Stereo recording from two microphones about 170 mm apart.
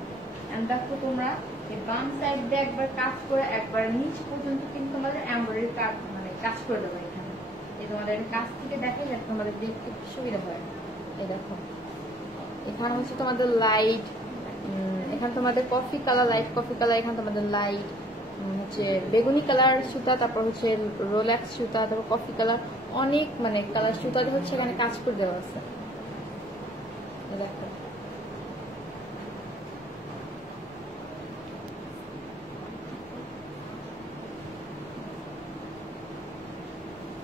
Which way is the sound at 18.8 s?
25° left (ahead or behind).